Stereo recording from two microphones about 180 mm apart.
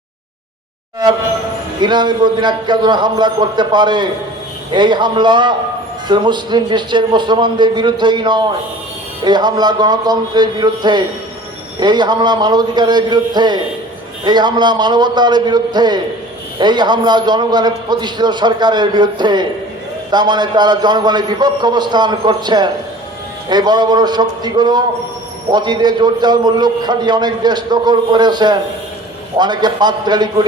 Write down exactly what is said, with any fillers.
ইনামিবুদ্দিন আক্কাদুর হামলা করতে পারে। এই হামলা মুসলিম বিশ্বের মুসলমানদের বিরুদ্ধেই নয়, এই হামলা গণতন্ত্রের বিরুদ্ধে, এই হামলা মানবাধিকারের বিরুদ্ধে, এই হামলা মানবতার বিরুদ্ধে, এই হামলা জনগণের প্রতিষ্ঠিত সরকারের বিরুদ্ধে। তার মানে তারা জনগণের বিপক্ষ অবস্থান করছেন। এই বড় বড় শক্তিগুলো অতীতে জোরজার মূল্য খাটিয়ে অনেক দেশ দখল করেছেন, অনেকে পাততালি করে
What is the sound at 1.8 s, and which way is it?
A man's voice, 25° right (ahead or behind).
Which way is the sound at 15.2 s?
25° right (ahead or behind).